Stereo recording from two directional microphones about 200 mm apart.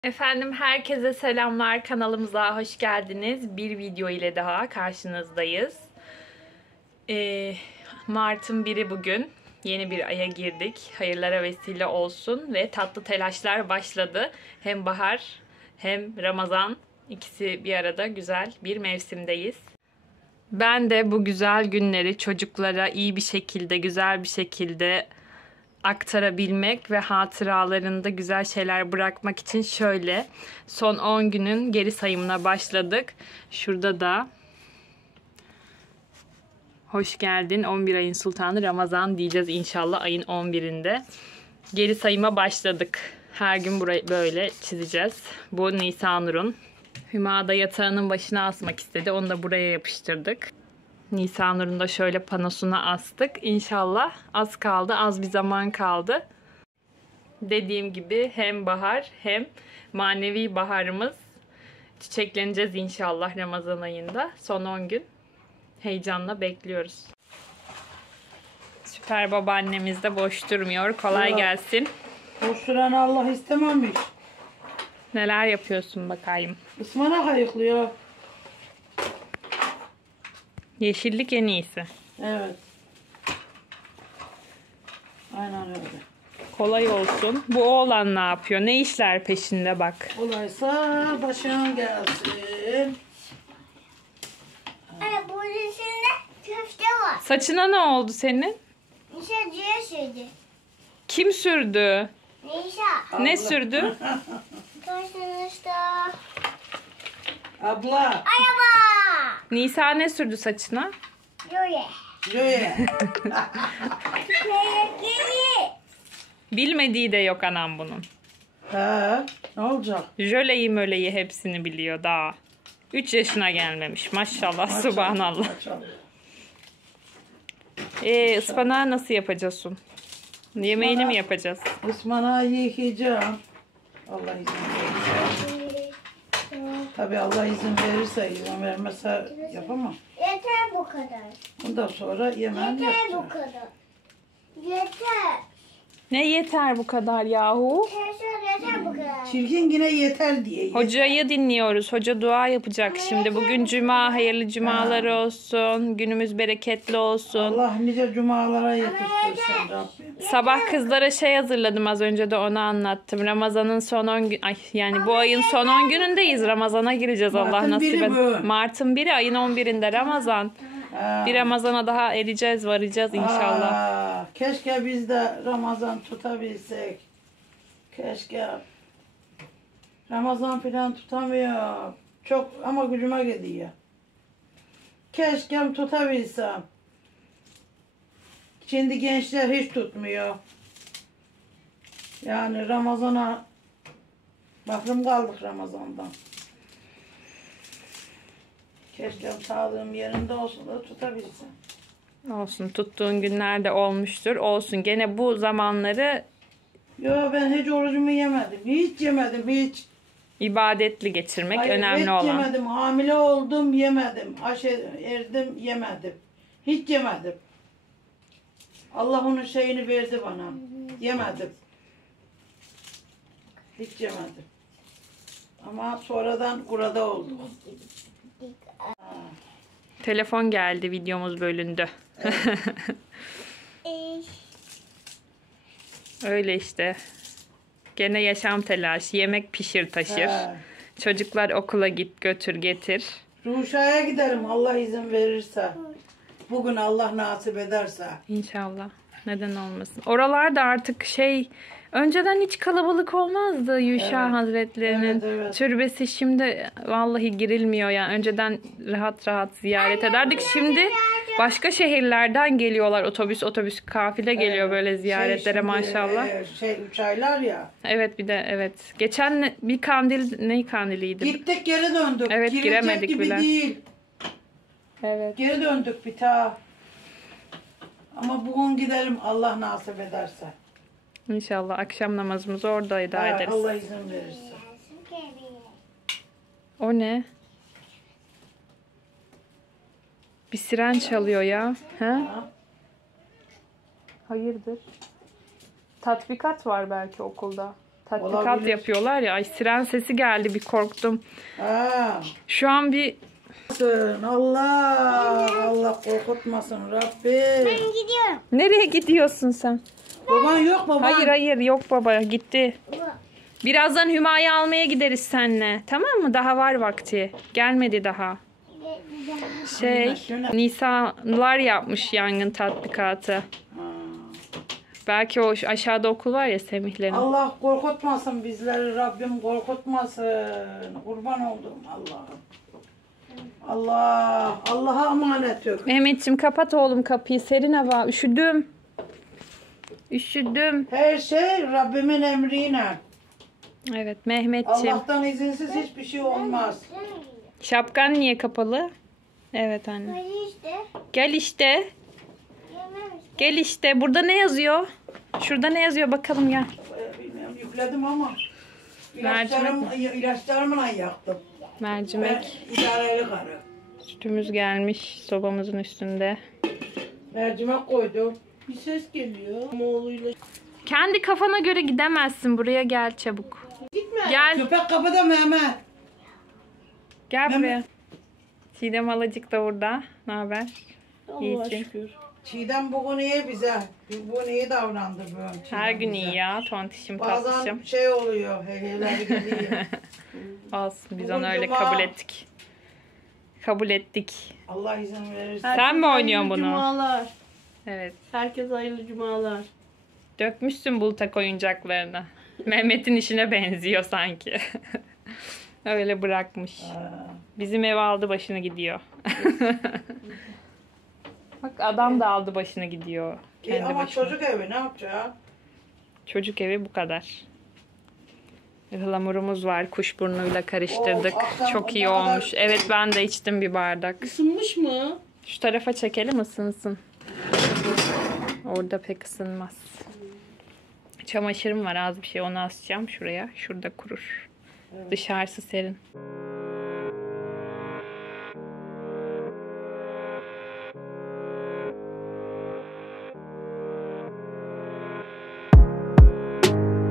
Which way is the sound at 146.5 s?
15° left (ahead or behind).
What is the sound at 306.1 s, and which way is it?
Speech, 25° right (ahead or behind).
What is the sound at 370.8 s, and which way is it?
A woman's voice, 5° right (ahead or behind).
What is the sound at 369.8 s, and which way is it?
Speech, 45° right (ahead or behind).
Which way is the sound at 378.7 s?
5° right (ahead or behind).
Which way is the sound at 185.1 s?
10° right (ahead or behind).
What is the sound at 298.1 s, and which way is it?
Speech, 15° right (ahead or behind).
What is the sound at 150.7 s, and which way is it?
Speech, 5° left (ahead or behind).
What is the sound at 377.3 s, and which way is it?
A woman's voice, 5° right (ahead or behind).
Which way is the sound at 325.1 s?
Centre (ahead or behind).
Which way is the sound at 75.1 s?
5° right (ahead or behind).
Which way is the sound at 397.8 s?
Centre (ahead or behind).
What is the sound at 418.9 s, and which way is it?
Speech, 5° right (ahead or behind).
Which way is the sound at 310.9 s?
15° left (ahead or behind).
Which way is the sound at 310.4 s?
35° right (ahead or behind).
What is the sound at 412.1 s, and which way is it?
Speech, 10° right (ahead or behind).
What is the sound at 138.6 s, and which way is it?
Speech, 10° right (ahead or behind).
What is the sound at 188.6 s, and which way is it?
Speech, 15° right (ahead or behind).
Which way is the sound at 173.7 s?
10° right (ahead or behind).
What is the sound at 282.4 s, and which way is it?
Speech, 5° right (ahead or behind).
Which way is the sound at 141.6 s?
10° right (ahead or behind).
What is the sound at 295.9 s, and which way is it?
Speech, 15° right (ahead or behind).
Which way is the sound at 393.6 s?
10° right (ahead or behind).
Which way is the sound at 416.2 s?
5° right (ahead or behind).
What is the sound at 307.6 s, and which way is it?
A woman's voice, 30° left (ahead or behind).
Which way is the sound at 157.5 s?
10° right (ahead or behind).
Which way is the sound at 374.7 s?
60° right (ahead or behind).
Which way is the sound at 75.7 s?
25° right (ahead or behind).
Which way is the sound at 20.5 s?
Centre (ahead or behind).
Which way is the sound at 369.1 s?
25° right (ahead or behind).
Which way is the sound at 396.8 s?
15° right (ahead or behind).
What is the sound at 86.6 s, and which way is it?
Speech, 15° left (ahead or behind).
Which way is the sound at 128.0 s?
5° right (ahead or behind).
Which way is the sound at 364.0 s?
Centre (ahead or behind).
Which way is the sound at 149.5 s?
15° right (ahead or behind).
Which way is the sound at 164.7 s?
5° right (ahead or behind).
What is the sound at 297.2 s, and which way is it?
Speech, centre (ahead or behind).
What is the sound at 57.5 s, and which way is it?
Speech, centre (ahead or behind).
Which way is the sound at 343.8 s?
Centre (ahead or behind).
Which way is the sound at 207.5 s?
5° right (ahead or behind).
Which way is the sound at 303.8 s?
15° right (ahead or behind).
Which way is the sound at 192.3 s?
10° right (ahead or behind).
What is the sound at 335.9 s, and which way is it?
Speech, 5° left (ahead or behind).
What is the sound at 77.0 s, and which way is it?
Speech, 10° right (ahead or behind).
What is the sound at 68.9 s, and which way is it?
Speech, centre (ahead or behind).